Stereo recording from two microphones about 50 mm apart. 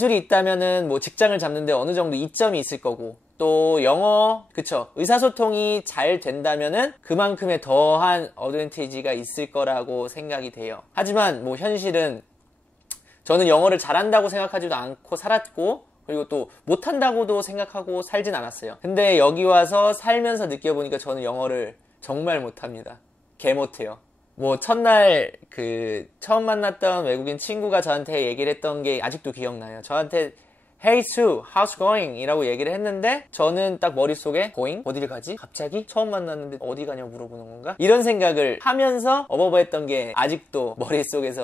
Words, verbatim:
기술이 있다면은 뭐 직장을 잡는데 어느 정도 이점이 있을 거고, 또 영어, 그쵸, 의사소통이 잘 된다면은 그만큼의 더한 어드밴티지가 있을 거라고 생각이 돼요. 하지만 뭐 현실은 저는 영어를 잘한다고 생각하지도 않고 살았고, 그리고 또 못한다고도 생각하고 살진 않았어요. 근데 여기 와서 살면서 느껴보니까 저는 영어를 정말 못합니다. 개 못해요. 뭐 첫날 그 처음 만났던 외국인 친구가 저한테 얘기를 했던 게 아직도 기억나요. 저한테 Hey Sue, how's going? 이라고 얘기를 했는데 저는 딱 머릿속에 going? 어디를 가지? 갑자기? 처음 만났는데 어디 가냐고 물어보는 건가? 이런 생각을 하면서 어버버했던 게 아직도 머릿속에서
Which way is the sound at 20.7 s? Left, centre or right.
Left.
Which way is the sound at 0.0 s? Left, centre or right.
Left.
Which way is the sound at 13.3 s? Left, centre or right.
Left.